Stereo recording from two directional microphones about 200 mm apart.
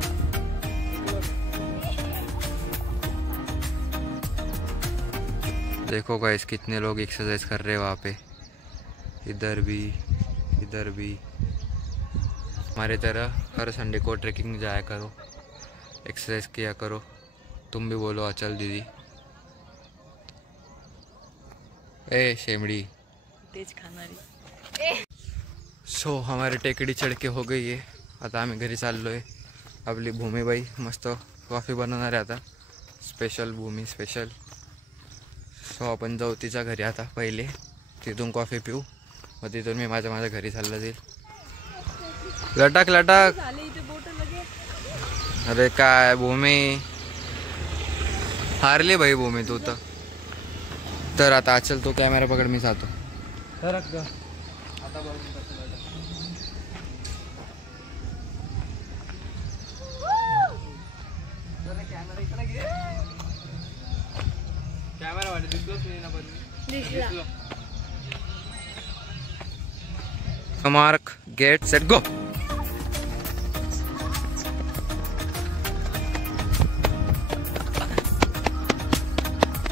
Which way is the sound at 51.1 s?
20° left (ahead or behind).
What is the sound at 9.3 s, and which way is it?
Speech, 10° right (ahead or behind).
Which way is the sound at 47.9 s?
20° right (ahead or behind).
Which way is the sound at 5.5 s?
5° left (ahead or behind).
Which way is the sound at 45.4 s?
Centre (ahead or behind).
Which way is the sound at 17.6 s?
35° left (ahead or behind).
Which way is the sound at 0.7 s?
Centre (ahead or behind).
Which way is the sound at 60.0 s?
20° right (ahead or behind).